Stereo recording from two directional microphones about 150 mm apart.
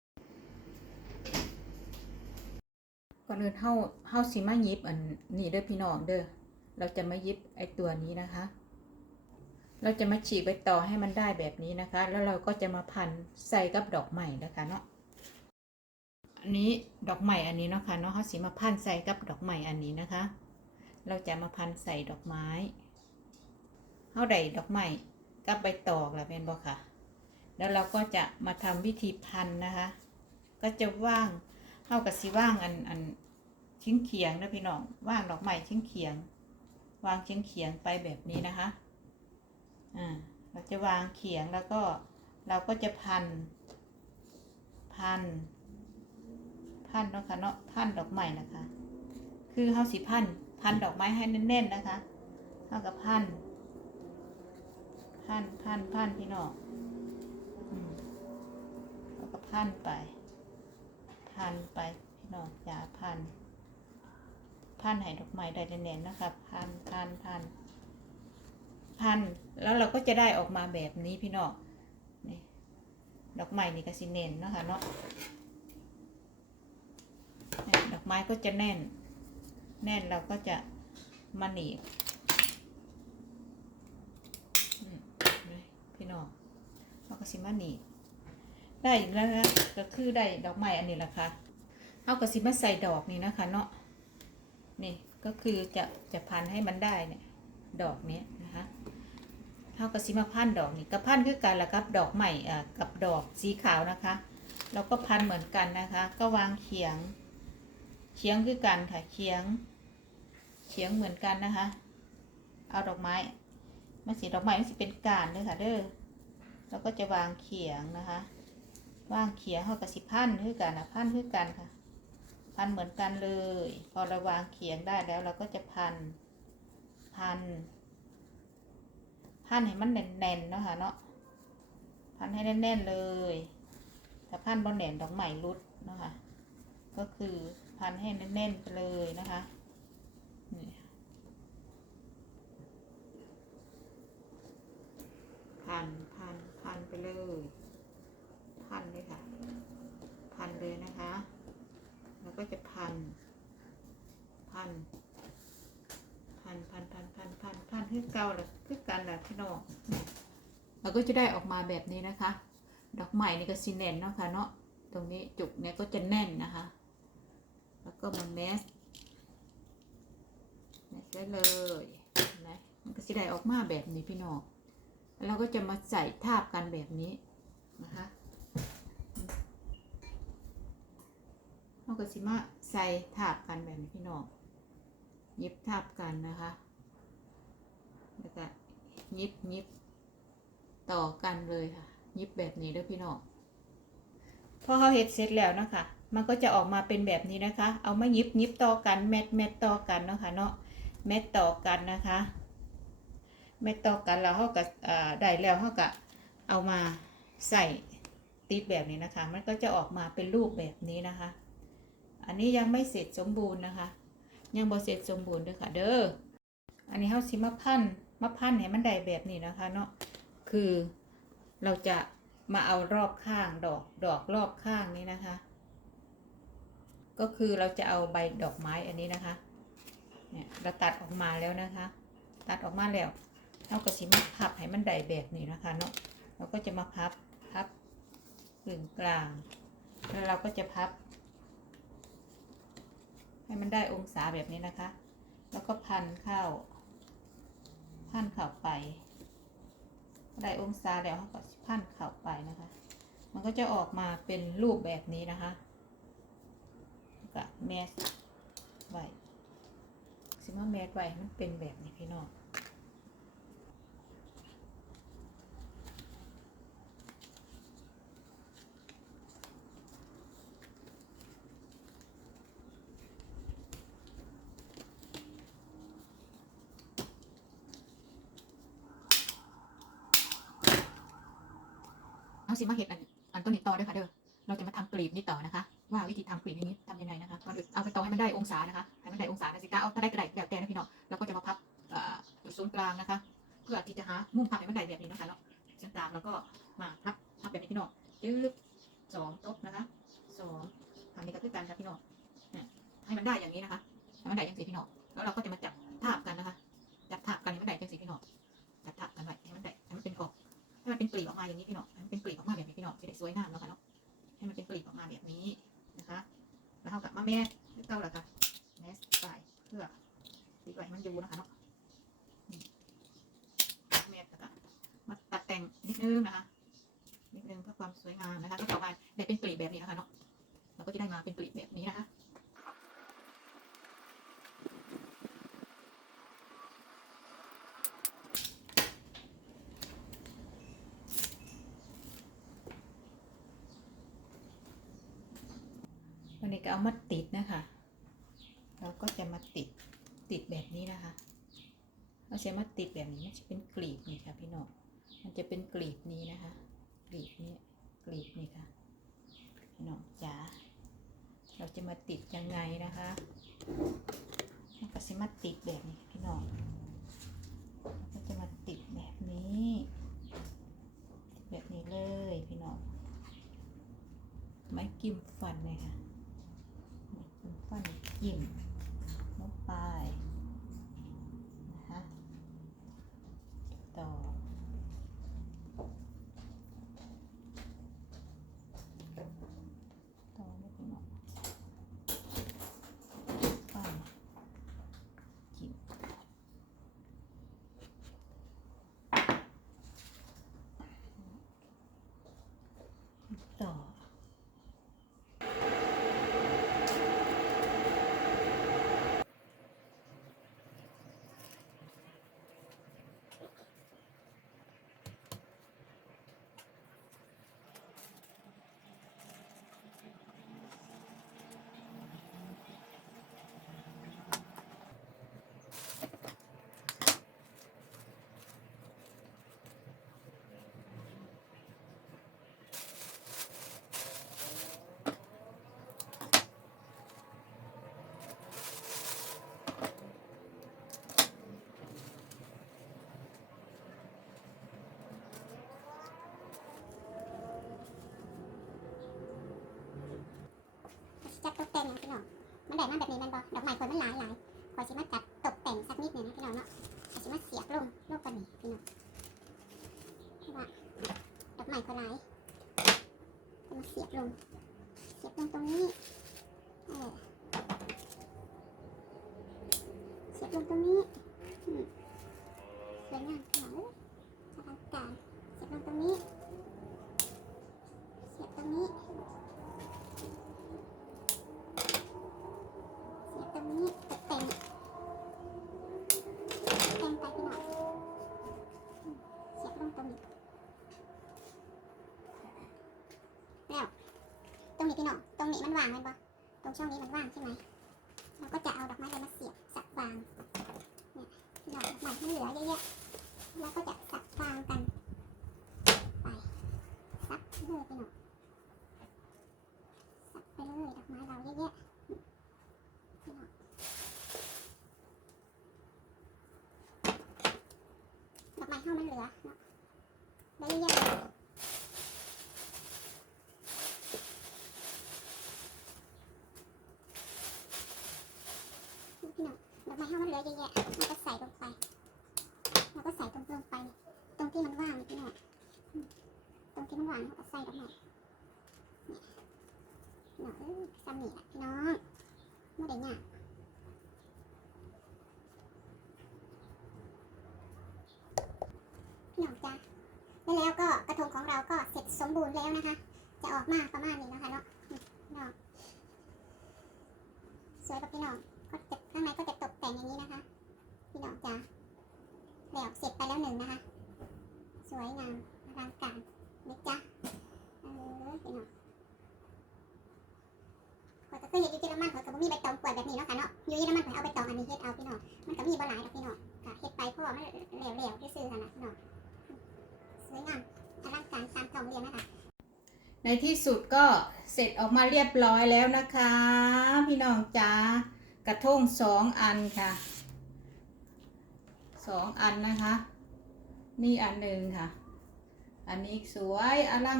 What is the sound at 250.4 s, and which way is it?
A woman's voice, 45° left (ahead or behind).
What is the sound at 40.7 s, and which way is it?
A woman's voice, 45° left (ahead or behind).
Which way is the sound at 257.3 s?
45° left (ahead or behind).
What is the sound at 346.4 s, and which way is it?
A woman's voice, 45° left (ahead or behind).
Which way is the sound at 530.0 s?
30° left (ahead or behind).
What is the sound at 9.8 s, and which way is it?
A woman's voice, 25° left (ahead or behind).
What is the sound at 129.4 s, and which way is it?
A woman's voice, 45° left (ahead or behind).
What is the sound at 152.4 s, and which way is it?
A woman's voice, 20° left (ahead or behind).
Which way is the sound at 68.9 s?
45° left (ahead or behind).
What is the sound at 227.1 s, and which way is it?
Speech, 55° left (ahead or behind).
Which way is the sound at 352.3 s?
50° left (ahead or behind).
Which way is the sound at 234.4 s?
50° left (ahead or behind).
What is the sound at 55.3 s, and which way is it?
A woman's voice, 45° left (ahead or behind).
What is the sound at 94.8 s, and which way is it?
A woman's voice, 45° left (ahead or behind).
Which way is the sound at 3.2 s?
25° left (ahead or behind).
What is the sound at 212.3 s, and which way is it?
A woman's voice, 50° left (ahead or behind).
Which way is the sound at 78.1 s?
55° left (ahead or behind).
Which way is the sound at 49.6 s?
45° left (ahead or behind).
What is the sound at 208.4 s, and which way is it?
A woman's voice, 50° left (ahead or behind).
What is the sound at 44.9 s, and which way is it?
A woman's voice, 45° left (ahead or behind).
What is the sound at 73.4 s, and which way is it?
A woman's voice, 50° left (ahead or behind).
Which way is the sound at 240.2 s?
45° left (ahead or behind).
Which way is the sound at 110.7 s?
50° left (ahead or behind).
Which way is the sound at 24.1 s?
55° left (ahead or behind).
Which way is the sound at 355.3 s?
50° left (ahead or behind).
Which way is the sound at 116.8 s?
45° left (ahead or behind).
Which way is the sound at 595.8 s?
20° left (ahead or behind).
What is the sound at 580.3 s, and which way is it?
A woman's voice, 20° left (ahead or behind).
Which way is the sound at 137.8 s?
45° left (ahead or behind).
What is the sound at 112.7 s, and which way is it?
A woman's voice, 45° left (ahead or behind).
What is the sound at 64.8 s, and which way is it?
A woman's voice, 45° left (ahead or behind).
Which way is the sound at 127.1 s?
45° left (ahead or behind).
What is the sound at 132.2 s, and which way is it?
A woman's voice, 45° left (ahead or behind).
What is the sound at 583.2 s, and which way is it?
A woman's voice, 25° left (ahead or behind).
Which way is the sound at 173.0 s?
25° left (ahead or behind).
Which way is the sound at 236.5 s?
50° left (ahead or behind).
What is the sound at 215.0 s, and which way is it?
Speech, 45° left (ahead or behind).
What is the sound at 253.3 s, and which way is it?
Speech, 45° left (ahead or behind).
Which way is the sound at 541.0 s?
25° left (ahead or behind).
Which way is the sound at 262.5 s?
25° right (ahead or behind).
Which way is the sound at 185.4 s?
25° left (ahead or behind).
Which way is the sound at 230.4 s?
50° left (ahead or behind).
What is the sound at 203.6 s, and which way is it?
A woman's voice, 50° left (ahead or behind).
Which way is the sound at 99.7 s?
55° left (ahead or behind).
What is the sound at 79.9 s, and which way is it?
A woman's voice, 50° left (ahead or behind).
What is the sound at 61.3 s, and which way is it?
A woman's voice, 45° left (ahead or behind).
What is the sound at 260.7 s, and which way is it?
Speech, 50° left (ahead or behind).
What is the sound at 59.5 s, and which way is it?
A woman's voice, 45° left (ahead or behind).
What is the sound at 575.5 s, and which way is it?
A woman's voice, 15° left (ahead or behind).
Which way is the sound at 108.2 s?
45° left (ahead or behind).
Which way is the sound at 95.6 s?
50° left (ahead or behind).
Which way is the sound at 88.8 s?
45° left (ahead or behind).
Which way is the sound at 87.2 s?
55° left (ahead or behind).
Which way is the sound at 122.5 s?
45° left (ahead or behind).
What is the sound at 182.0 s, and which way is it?
A woman's voice, 25° left (ahead or behind).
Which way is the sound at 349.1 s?
50° left (ahead or behind).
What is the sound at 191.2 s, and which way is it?
Speech, 25° left (ahead or behind).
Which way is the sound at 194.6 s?
55° left (ahead or behind).